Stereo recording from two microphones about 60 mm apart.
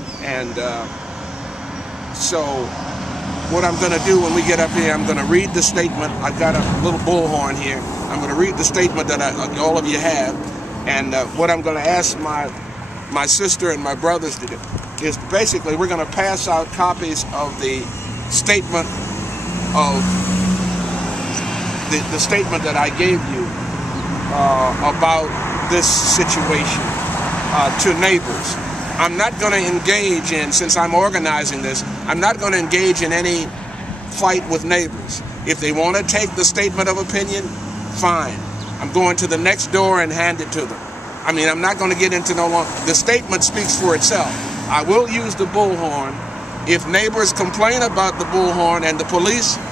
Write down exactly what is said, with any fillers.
And uh, so what I'm going to do when we get up here, I'm going to read the statement. I've got a little bullhorn here. I'm going to read the statement that I, all of you have. And uh, what I'm going to ask my, my sister and my brothers to do is basically we're going to pass out copies of the statement of the, the statement that I gave you uh, about this situation uh, to neighbors. I'm not going to engage in, since I'm organizing this, I'm not going to engage in any fight with neighbors. If they want to take the statement of opinion, fine. I'm going to the next door and hand it to them. I mean, I'm not going to get into no long. The statement speaks for itself. I will use the bullhorn. If neighbors complain about the bullhorn and the police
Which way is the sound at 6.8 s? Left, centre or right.
Centre.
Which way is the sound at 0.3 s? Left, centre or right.
Centre.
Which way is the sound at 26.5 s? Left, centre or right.
Centre.